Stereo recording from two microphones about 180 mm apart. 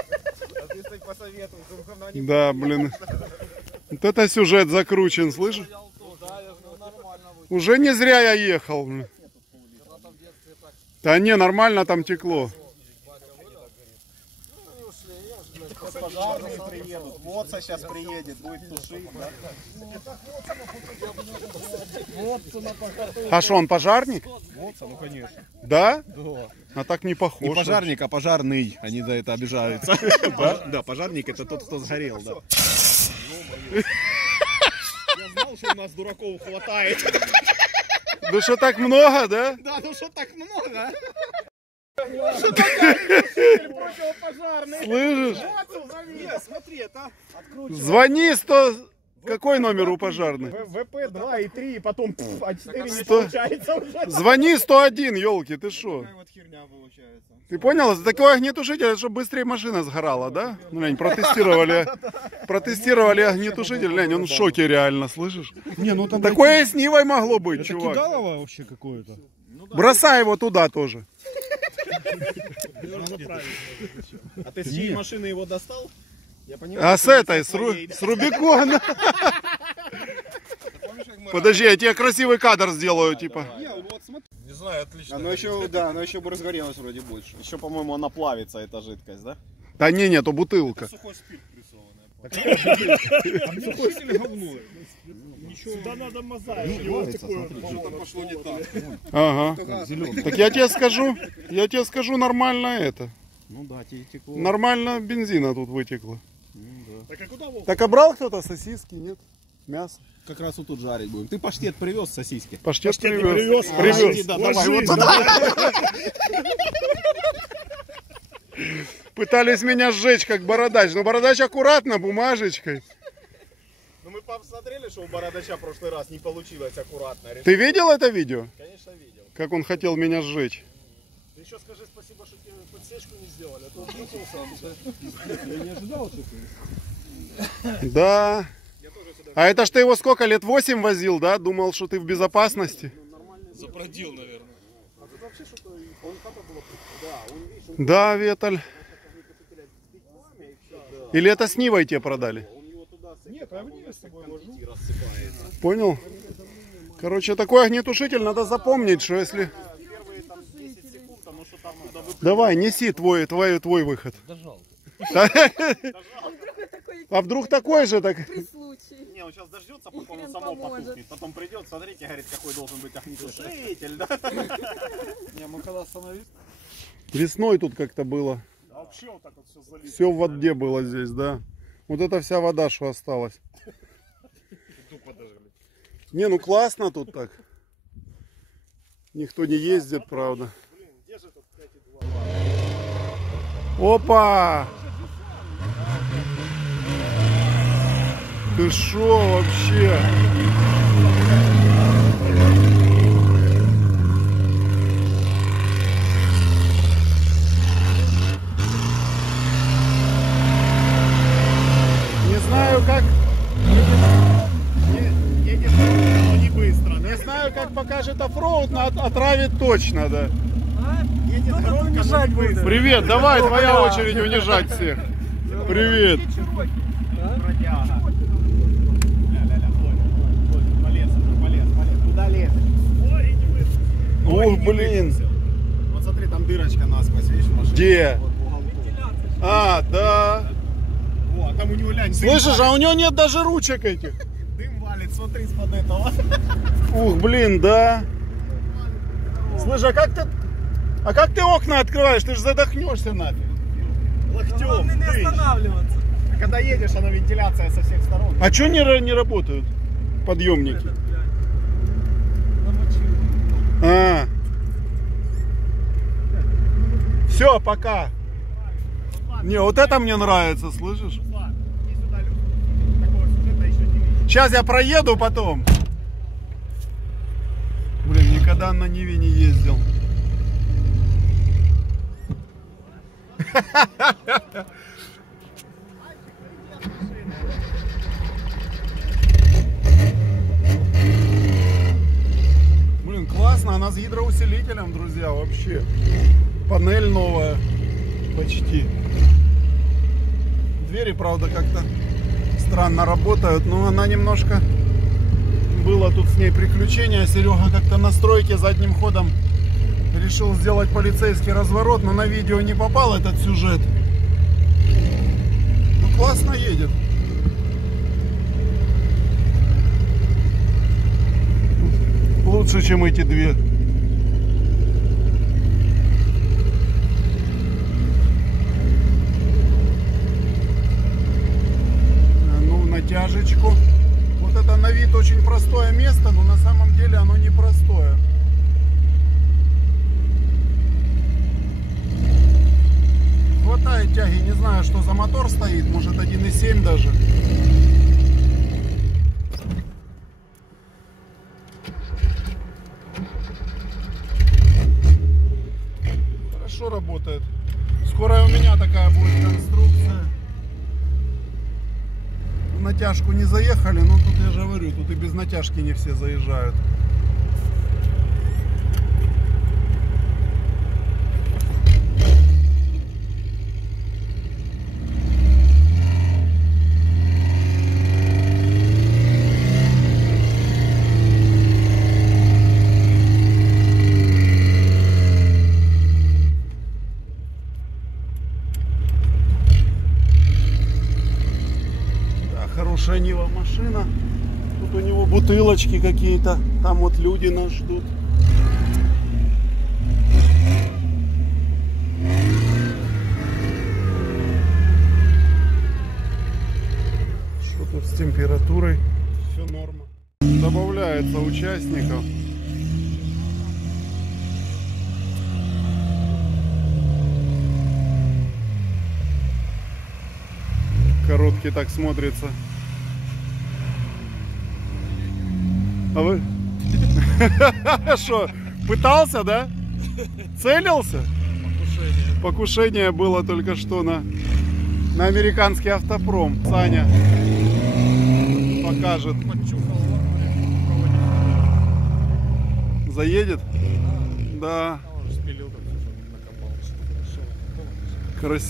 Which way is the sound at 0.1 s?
60° right (ahead or behind).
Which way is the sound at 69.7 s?
10° right (ahead or behind).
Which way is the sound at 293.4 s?
25° right (ahead or behind).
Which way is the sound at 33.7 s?
5° right (ahead or behind).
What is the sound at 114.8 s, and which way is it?
Speech, 20° left (ahead or behind).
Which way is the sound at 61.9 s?
90° right.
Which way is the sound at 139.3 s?
Centre (ahead or behind).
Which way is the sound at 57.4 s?
5° right (ahead or behind).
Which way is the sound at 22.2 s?
50° right (ahead or behind).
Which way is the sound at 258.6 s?
5° left (ahead or behind).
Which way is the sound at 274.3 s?
10° right (ahead or behind).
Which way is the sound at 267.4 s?
5° right (ahead or behind).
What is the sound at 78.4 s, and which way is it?
Speech, 20° left (ahead or behind).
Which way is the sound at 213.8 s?
5° right (ahead or behind).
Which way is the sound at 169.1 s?
10° left (ahead or behind).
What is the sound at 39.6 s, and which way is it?
Speech, 65° right (ahead or behind).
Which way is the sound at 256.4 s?
60° right (ahead or behind).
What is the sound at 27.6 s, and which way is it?
Speech, 65° right (ahead or behind).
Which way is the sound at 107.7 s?
15° right (ahead or behind).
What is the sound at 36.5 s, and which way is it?
Bird, 55° right (ahead or behind).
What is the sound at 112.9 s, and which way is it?
Speech, 65° right (ahead or behind).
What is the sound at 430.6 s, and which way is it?
Speech, 5° right (ahead or behind).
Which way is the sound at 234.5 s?
5° right (ahead or behind).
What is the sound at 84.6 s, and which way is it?
Speech, 40° right (ahead or behind).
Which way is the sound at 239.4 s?
5° right (ahead or behind).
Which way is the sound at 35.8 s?
60° right (ahead or behind).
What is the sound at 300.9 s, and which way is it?
Speech, 30° right (ahead or behind).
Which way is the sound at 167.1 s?
10° left (ahead or behind).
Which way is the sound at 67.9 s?
75° right (ahead or behind).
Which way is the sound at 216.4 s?
55° right (ahead or behind).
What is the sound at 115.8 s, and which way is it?
Speech, 60° left (ahead or behind).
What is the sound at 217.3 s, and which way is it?
Speech, 20° right (ahead or behind).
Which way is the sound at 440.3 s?
55° right (ahead or behind).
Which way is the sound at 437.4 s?
80° right.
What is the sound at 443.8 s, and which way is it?
Vehicle, 45° right (ahead or behind).